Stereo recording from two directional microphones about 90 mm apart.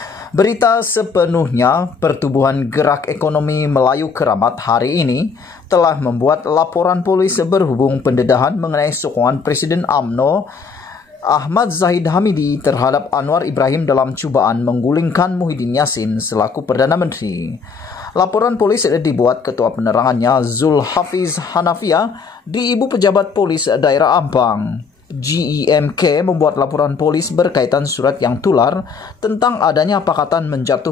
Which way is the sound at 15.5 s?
35° left (ahead or behind).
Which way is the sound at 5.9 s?
25° left (ahead or behind).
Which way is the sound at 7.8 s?
20° left (ahead or behind).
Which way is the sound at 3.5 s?
35° left (ahead or behind).